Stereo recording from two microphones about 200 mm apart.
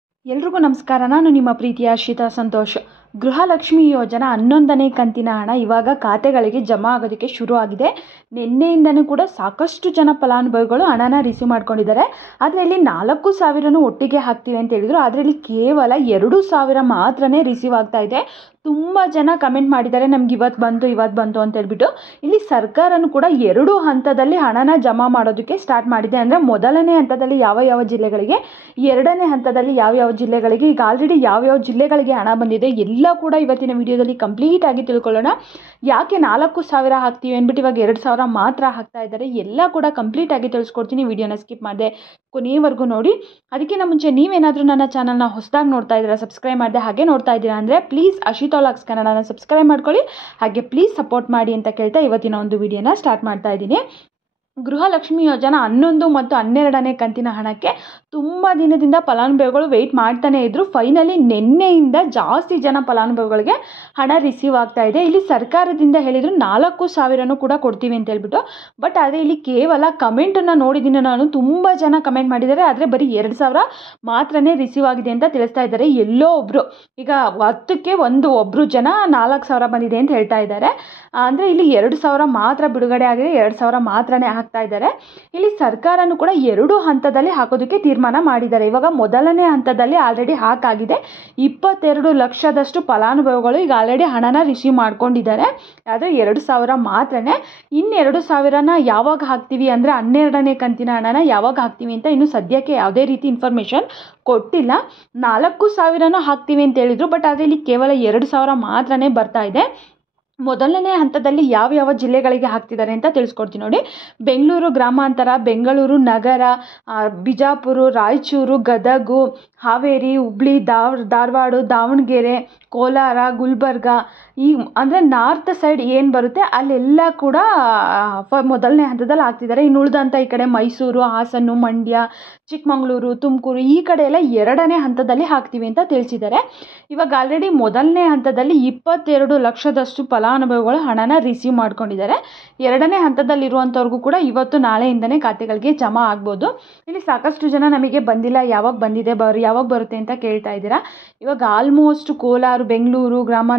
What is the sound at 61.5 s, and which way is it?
Speech, 15° left (ahead or behind).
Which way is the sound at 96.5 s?
10° right (ahead or behind).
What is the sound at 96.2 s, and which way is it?
A woman's voice, 15° left (ahead or behind).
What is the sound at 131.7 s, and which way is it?
A woman's voice, 10° right (ahead or behind).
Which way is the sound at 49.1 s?
15° left (ahead or behind).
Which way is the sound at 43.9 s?
Centre (ahead or behind).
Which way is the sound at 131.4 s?
5° right (ahead or behind).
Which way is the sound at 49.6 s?
5° right (ahead or behind).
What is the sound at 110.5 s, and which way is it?
A woman's voice, centre (ahead or behind).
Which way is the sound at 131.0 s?
15° left (ahead or behind).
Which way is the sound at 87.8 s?
10° right (ahead or behind).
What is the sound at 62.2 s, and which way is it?
A woman's voice, 5° right (ahead or behind).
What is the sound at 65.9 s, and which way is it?
A woman's voice, 5° right (ahead or behind).